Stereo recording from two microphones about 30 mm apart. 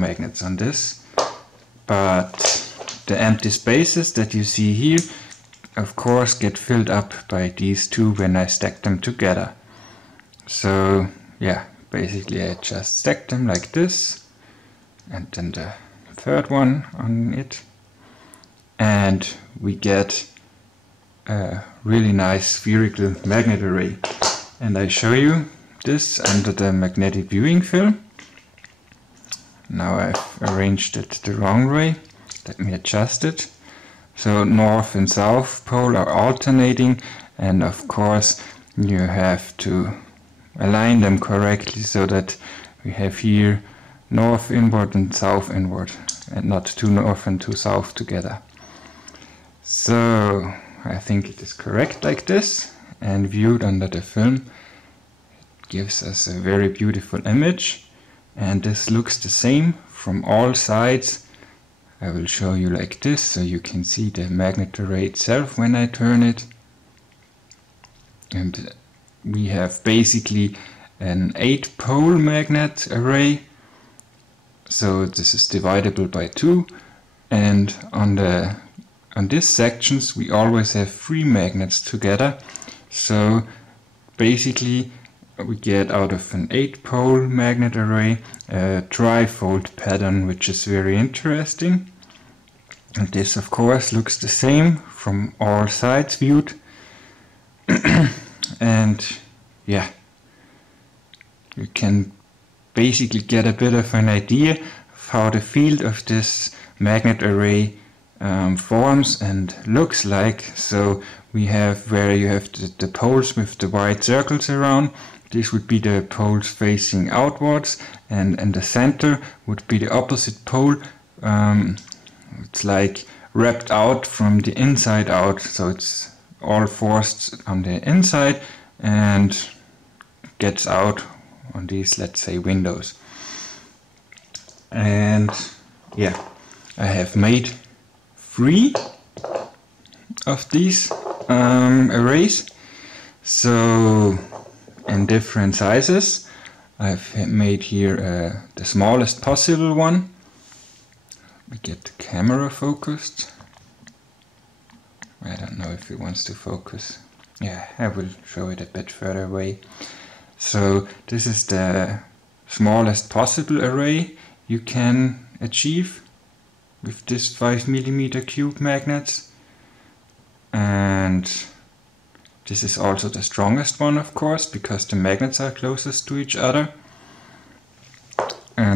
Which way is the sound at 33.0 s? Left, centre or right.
Left.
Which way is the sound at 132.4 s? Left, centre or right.
Left.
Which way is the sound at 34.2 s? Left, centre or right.
Left.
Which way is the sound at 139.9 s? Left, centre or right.
Left.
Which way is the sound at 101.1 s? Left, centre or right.
Left.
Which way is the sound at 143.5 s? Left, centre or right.
Left.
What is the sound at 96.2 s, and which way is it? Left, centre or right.
Speech, left.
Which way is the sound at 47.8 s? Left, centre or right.
Left.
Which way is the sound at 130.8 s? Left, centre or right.
Left.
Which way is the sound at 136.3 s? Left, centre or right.
Left.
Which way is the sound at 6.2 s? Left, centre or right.
Left.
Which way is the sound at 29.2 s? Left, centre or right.
Left.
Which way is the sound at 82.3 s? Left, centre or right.
Left.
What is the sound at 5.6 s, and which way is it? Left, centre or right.
Typing, left.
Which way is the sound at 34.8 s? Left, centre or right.
Left.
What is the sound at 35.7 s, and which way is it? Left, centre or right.
Speech, left.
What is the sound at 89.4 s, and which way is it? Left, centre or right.
Speech, left.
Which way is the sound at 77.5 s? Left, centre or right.
Left.